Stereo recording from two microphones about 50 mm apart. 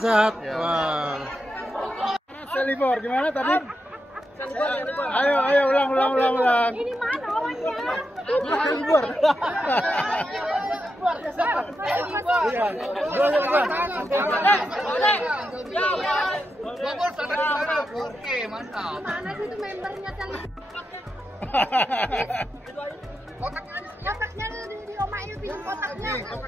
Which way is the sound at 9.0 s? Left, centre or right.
Centre.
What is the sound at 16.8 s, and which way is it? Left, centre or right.
Chatter, centre.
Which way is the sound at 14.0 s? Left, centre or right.
Right.